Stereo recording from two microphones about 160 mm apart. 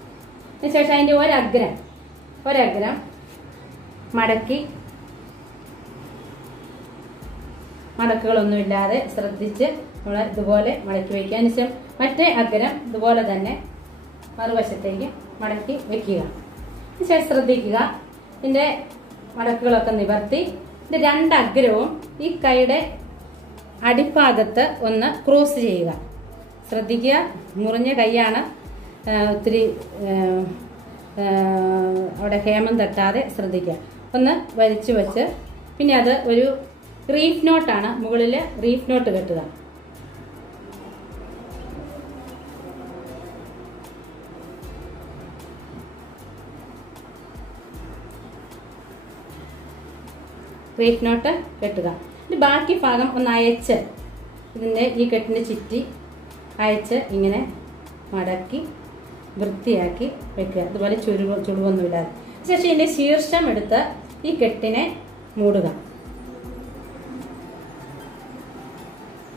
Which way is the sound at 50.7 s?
45° right (ahead or behind).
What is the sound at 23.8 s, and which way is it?
A woman's voice, 50° right (ahead or behind).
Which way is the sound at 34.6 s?
50° right (ahead or behind).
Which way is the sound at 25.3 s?
50° right (ahead or behind).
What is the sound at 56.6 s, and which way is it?
A woman's voice, 40° right (ahead or behind).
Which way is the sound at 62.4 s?
35° right (ahead or behind).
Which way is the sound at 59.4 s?
40° right (ahead or behind).